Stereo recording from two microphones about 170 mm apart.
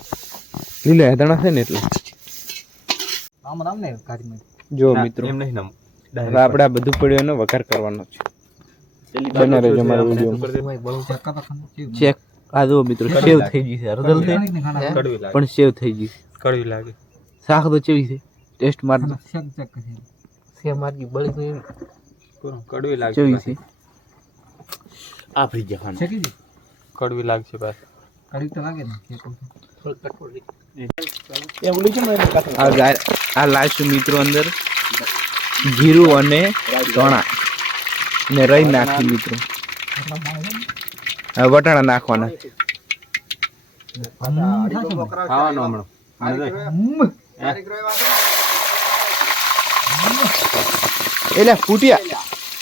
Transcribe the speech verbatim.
લીલા ધાણા છે ને એટલે આમ નામ ને કાઢી જો મિત્રો એમ નહીં નામ આપણે આ બધું પડ્યું એનો વઘાર કરવાનો છે બને રહેજો મારા વિડિયો ચેક આ જો મિત્રો સેવ થઈ ગઈ છે હરદલ છે પણ સેવ થઈ ગઈ કડવી લાગે શાક તો ચેવી છે ટેસ્ટ માર ચેક ચેક કરી સેવ મારી બળી ગઈ કોણ કડવી લાગે ચેવી છે આ ફ્રીજ ખાન છે કે કડવી લાગશે બસ કડવી તો લાગે ને થોડું કટોરી એ બોલી છે ને આ આ લાસ્ટ મિત્રો અંદર જીરું અને ધણા ને રહી નાખી મિત્રો હવે વટાણા નાખવાના ખાવાનો હમણાં એટલે ફૂટ્યા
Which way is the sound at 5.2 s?
35° right (ahead or behind).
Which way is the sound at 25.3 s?
45° left (ahead or behind).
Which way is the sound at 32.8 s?
5° right (ahead or behind).